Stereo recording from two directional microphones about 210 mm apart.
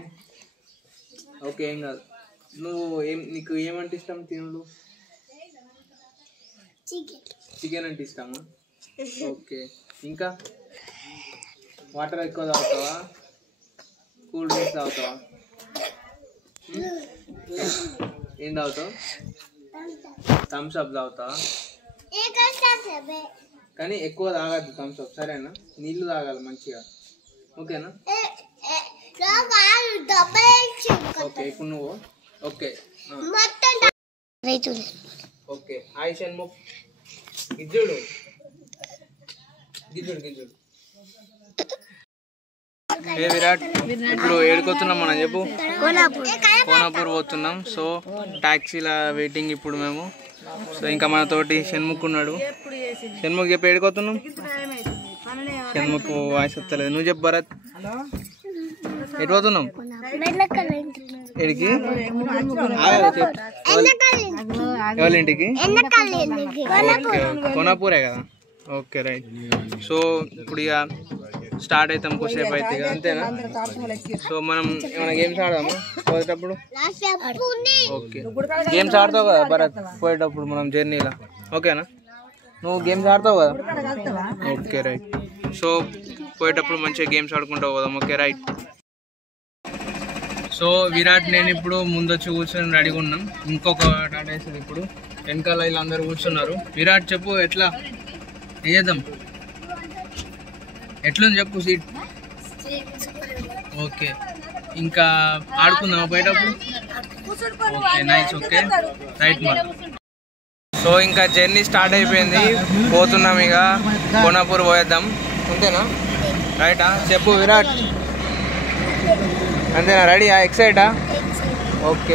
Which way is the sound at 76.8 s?
25° left (ahead or behind).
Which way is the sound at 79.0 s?
20° right (ahead or behind).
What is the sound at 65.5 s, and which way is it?
A child's voice, 5° left (ahead or behind).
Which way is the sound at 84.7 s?
15° right (ahead or behind).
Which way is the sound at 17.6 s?
Centre (ahead or behind).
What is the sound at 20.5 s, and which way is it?
Speech, centre (ahead or behind).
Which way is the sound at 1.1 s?
5° left (ahead or behind).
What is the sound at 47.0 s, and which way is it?
Speech, 5° left (ahead or behind).